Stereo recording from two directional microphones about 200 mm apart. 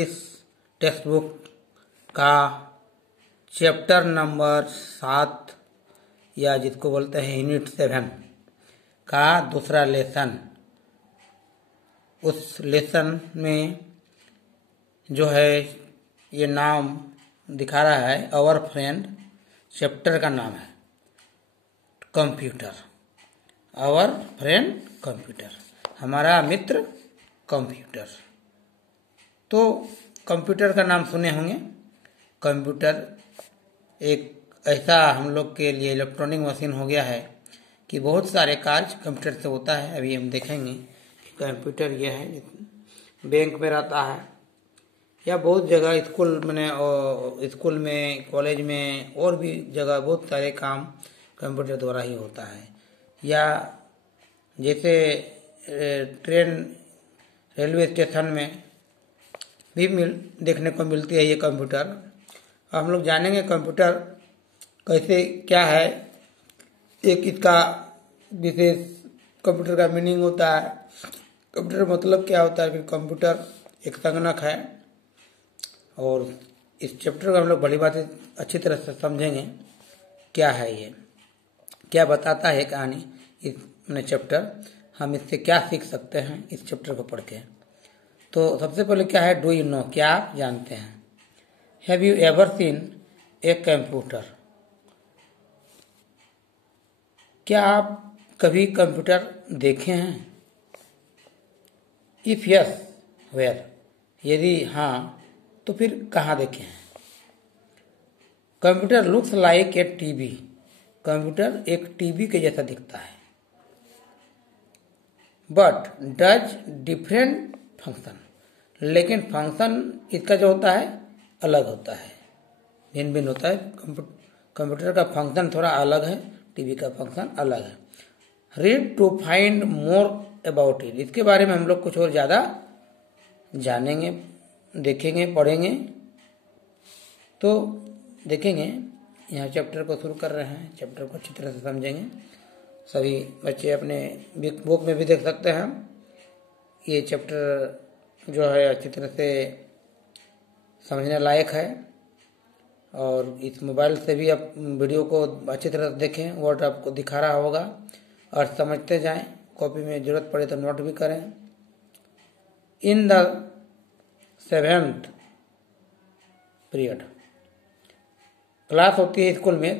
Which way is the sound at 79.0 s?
Centre (ahead or behind).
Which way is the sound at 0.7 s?
Centre (ahead or behind).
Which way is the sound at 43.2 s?
5° left (ahead or behind).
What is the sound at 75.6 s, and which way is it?
Speech, centre (ahead or behind).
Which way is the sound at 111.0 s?
Centre (ahead or behind).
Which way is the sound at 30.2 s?
Centre (ahead or behind).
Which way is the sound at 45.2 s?
Centre (ahead or behind).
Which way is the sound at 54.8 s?
Centre (ahead or behind).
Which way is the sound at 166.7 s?
Centre (ahead or behind).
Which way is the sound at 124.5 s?
Centre (ahead or behind).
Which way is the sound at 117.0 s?
Centre (ahead or behind).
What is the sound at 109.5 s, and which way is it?
A woman's voice, 40° right (ahead or behind).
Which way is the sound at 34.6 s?
Centre (ahead or behind).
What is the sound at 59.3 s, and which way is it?
Speech, centre (ahead or behind).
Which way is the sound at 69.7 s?
Centre (ahead or behind).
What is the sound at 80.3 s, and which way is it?
Speech, centre (ahead or behind).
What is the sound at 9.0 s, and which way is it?
A man's voice, centre (ahead or behind).